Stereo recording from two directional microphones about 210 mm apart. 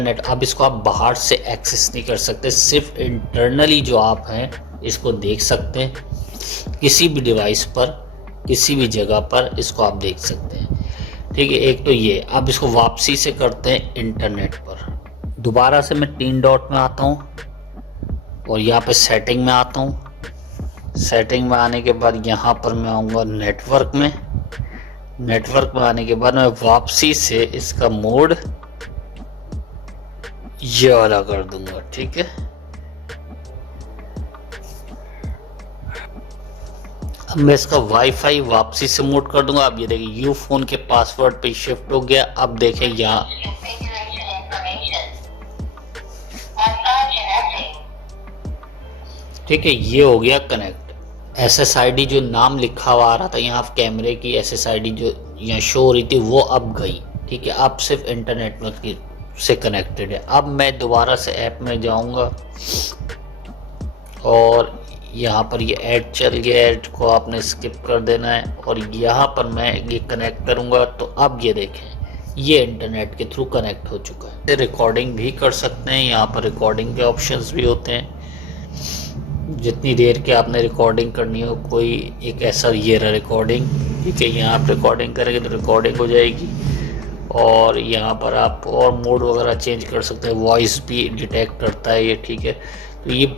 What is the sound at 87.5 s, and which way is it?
Speech, 35° left (ahead or behind).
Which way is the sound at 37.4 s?
35° left (ahead or behind).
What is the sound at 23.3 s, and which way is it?
Speech, 35° left (ahead or behind).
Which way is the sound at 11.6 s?
35° left (ahead or behind).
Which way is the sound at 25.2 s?
35° left (ahead or behind).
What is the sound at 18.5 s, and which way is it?
A man's voice, 35° left (ahead or behind).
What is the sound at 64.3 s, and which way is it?
Speech, 35° left (ahead or behind).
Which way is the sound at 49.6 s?
35° left (ahead or behind).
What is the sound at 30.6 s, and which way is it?
Speech, 35° left (ahead or behind).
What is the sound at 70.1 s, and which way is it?
Speech, 35° left (ahead or behind).